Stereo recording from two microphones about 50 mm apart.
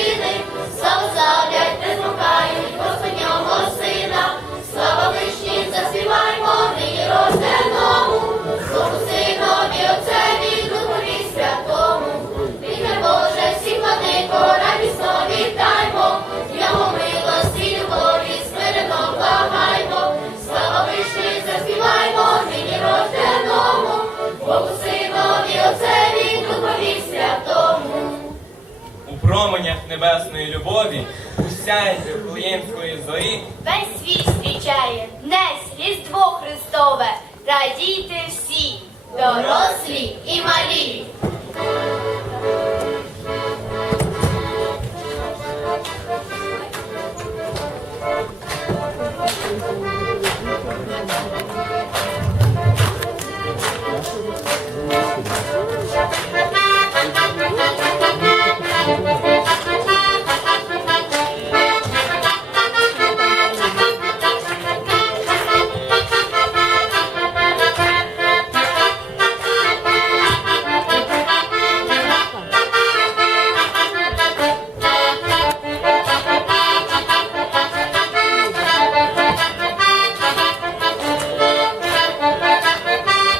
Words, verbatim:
Небесної любові, у сяйві Вифлеємської зорі весь світ зустрічає днесь Різдво Христове. Радійте всі, дорослі і малі.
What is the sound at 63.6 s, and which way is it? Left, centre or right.
Music, centre.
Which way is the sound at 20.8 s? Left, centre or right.
Centre.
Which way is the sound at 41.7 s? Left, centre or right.
Centre.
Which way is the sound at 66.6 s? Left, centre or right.
Centre.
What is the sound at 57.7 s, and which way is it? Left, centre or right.
Accordion, centre.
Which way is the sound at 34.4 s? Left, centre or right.
Centre.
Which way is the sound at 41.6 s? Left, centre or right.
Centre.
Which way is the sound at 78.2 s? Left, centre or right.
Centre.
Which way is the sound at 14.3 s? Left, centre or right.
Centre.